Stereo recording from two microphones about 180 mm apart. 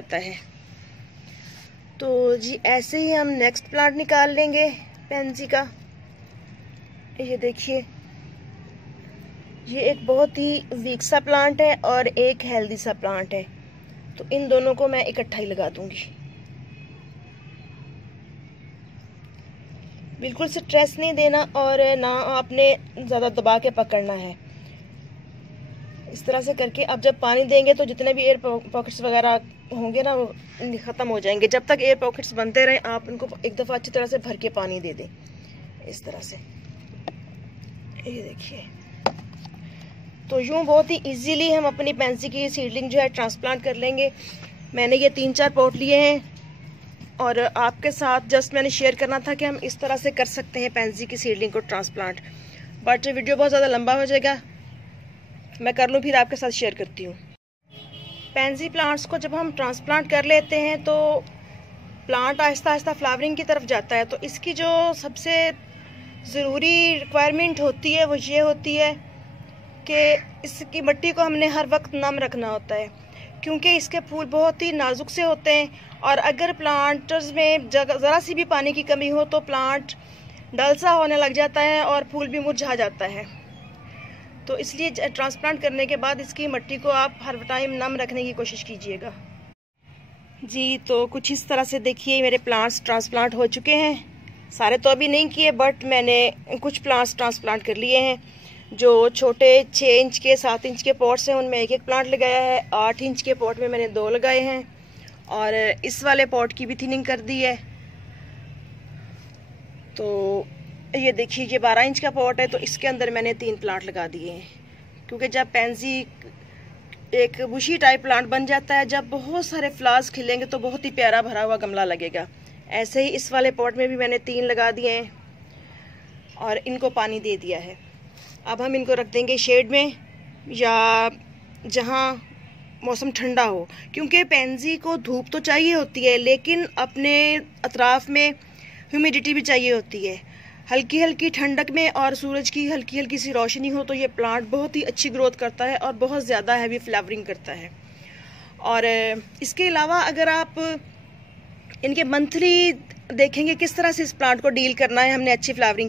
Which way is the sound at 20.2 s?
30° left (ahead or behind).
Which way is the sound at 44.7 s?
10° right (ahead or behind).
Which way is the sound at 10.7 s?
20° left (ahead or behind).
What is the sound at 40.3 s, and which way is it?
A woman's voice, 5° left (ahead or behind).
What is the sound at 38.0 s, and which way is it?
Speech, 10° left (ahead or behind).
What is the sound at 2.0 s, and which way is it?
Speech, 25° left (ahead or behind).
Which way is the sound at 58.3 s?
Centre (ahead or behind).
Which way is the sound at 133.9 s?
Centre (ahead or behind).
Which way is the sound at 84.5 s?
Centre (ahead or behind).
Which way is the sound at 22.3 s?
30° left (ahead or behind).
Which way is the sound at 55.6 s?
Centre (ahead or behind).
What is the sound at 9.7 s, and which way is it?
A woman's voice, 15° left (ahead or behind).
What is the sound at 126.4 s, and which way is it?
Speech, 5° left (ahead or behind).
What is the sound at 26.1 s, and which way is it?
A woman's voice, 30° left (ahead or behind).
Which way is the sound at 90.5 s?
10° left (ahead or behind).